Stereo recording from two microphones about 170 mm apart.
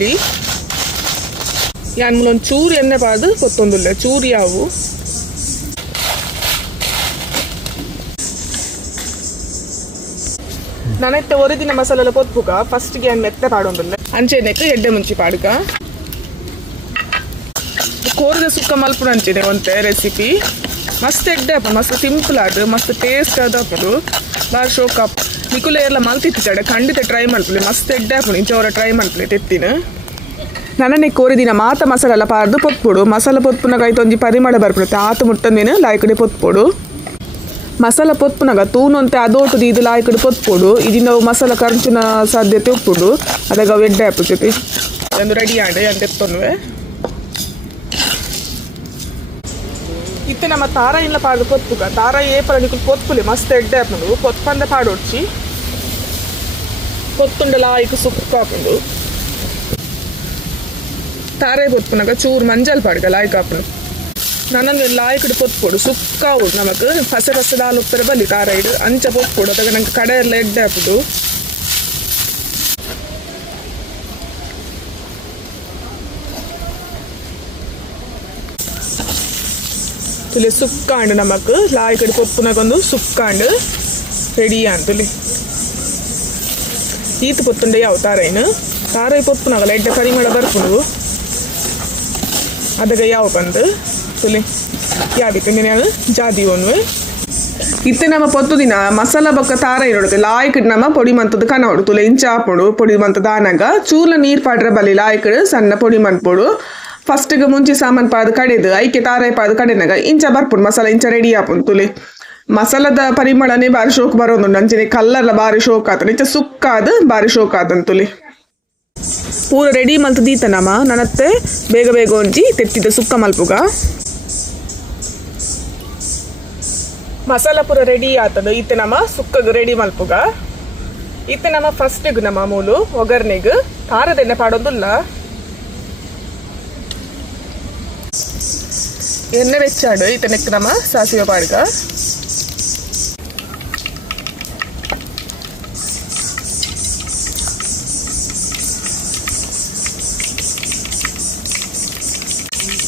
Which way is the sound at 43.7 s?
Centre (ahead or behind).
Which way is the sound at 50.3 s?
20° right (ahead or behind).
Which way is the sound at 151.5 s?
15° left (ahead or behind).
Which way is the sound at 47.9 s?
5° right (ahead or behind).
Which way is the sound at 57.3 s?
45° right (ahead or behind).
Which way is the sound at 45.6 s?
55° right (ahead or behind).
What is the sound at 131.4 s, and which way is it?
Speech, 15° right (ahead or behind).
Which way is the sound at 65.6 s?
60° right (ahead or behind).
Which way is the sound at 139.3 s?
60° right (ahead or behind).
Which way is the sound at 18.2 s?
60° right (ahead or behind).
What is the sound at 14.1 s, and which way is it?
Speech, 55° right (ahead or behind).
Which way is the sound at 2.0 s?
60° right (ahead or behind).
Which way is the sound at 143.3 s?
15° left (ahead or behind).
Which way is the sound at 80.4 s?
45° left (ahead or behind).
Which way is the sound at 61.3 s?
65° right (ahead or behind).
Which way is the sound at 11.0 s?
15° right (ahead or behind).